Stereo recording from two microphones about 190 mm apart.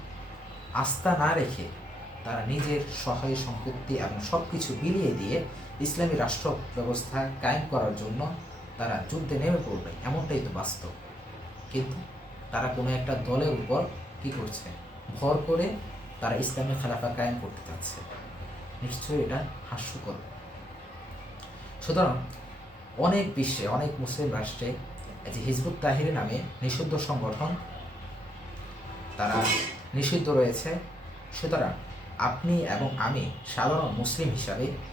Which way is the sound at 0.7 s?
5° left (ahead or behind).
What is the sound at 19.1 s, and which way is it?
Speech, 5° left (ahead or behind).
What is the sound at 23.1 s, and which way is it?
Speech, 5° left (ahead or behind).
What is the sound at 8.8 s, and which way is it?
Speech, 5° left (ahead or behind).